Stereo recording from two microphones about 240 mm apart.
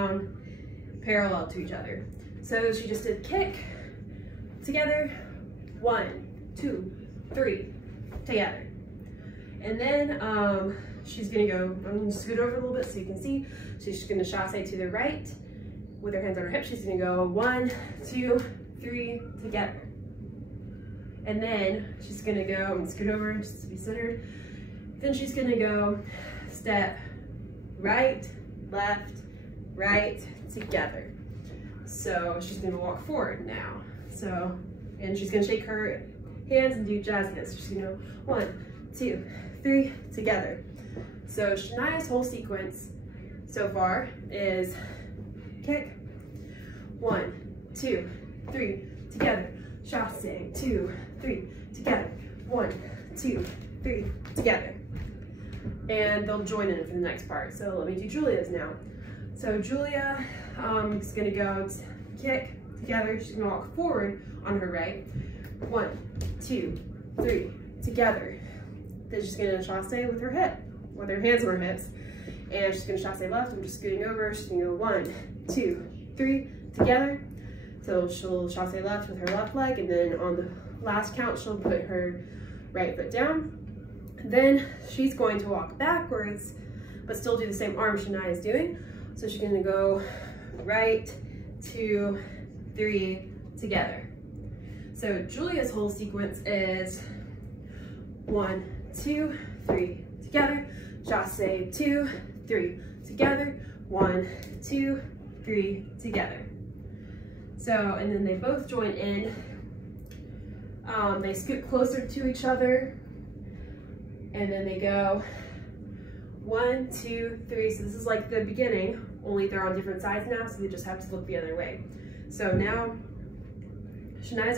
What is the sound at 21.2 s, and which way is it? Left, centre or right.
A woman's voice, centre.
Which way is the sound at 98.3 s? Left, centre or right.
Centre.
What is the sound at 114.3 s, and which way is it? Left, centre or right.
A woman's voice, centre.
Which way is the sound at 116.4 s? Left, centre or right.
Centre.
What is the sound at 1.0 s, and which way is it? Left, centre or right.
A woman's voice, centre.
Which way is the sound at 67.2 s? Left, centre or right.
Centre.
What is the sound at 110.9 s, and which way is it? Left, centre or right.
A woman's voice, centre.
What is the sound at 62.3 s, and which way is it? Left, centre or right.
A woman's voice, centre.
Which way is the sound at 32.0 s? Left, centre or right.
Centre.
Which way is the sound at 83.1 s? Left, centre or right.
Centre.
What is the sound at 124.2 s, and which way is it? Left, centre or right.
A woman's voice, centre.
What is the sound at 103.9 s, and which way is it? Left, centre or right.
A woman's voice, centre.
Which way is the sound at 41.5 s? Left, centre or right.
Centre.